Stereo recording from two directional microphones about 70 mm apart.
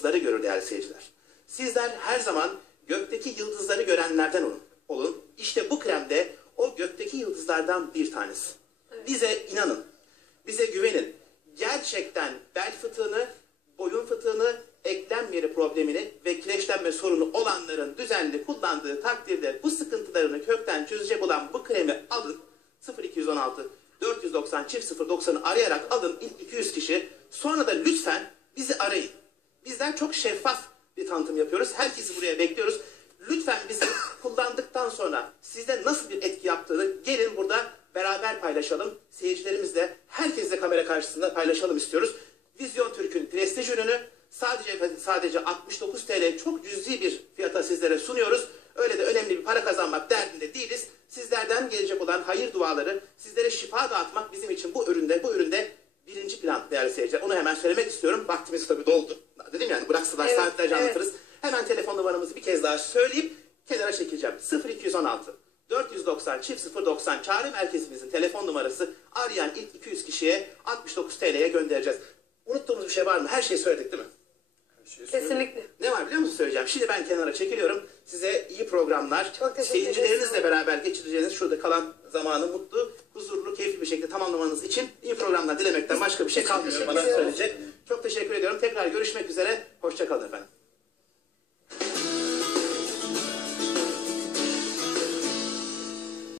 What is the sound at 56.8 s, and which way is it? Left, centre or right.
A man's voice, centre.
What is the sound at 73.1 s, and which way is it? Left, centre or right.
Speech, centre.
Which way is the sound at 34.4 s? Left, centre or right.
Centre.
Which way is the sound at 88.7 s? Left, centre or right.
Centre.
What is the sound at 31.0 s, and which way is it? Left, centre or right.
A man's voice, centre.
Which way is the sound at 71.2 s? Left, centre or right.
Centre.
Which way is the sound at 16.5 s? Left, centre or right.
Left.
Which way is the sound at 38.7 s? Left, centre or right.
Centre.